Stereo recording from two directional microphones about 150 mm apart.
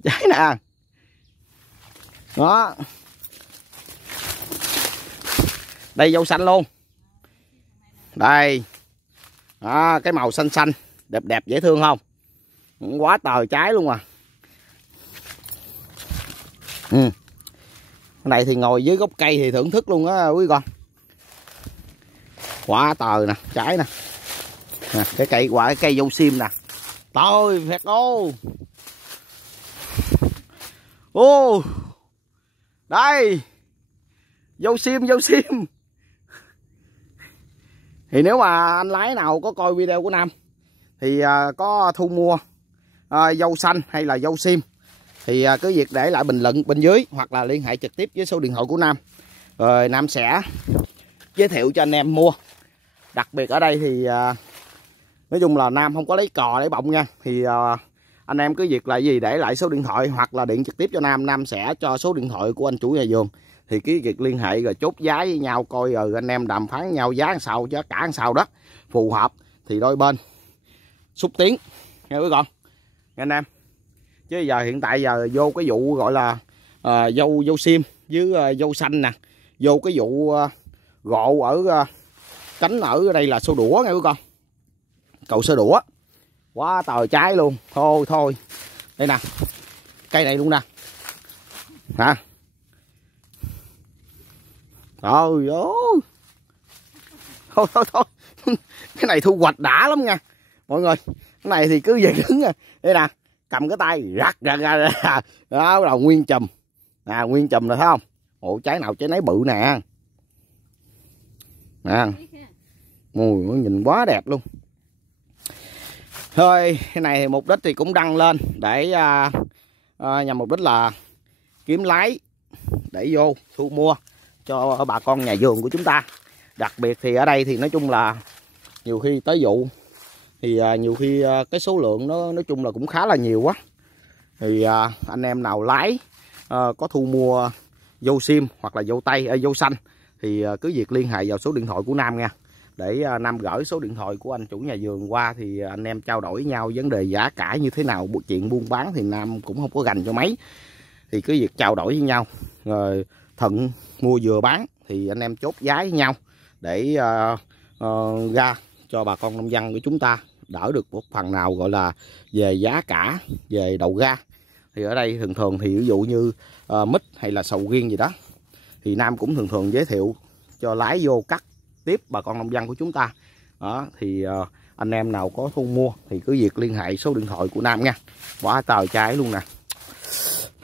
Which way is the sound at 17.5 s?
10° left (ahead or behind).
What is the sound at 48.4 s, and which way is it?
Speech, 30° right (ahead or behind).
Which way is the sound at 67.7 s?
5° right (ahead or behind).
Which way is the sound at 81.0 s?
15° right (ahead or behind).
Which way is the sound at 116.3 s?
40° right (ahead or behind).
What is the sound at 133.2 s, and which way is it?
Speech, 15° left (ahead or behind).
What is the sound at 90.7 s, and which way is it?
Walk, 10° left (ahead or behind).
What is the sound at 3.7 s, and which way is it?
Walk, 10° right (ahead or behind).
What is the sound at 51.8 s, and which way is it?
Speech, 40° left (ahead or behind).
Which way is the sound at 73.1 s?
15° right (ahead or behind).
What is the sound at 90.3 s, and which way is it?
Speech, 25° right (ahead or behind).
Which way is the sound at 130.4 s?
45° right (ahead or behind).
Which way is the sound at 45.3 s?
30° right (ahead or behind).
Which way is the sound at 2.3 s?
40° left (ahead or behind).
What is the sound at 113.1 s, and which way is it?
Speech, 10° right (ahead or behind).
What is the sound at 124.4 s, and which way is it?
Speech, 30° left (ahead or behind).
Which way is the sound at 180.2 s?
30° right (ahead or behind).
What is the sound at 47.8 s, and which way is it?
Speech, 55° right (ahead or behind).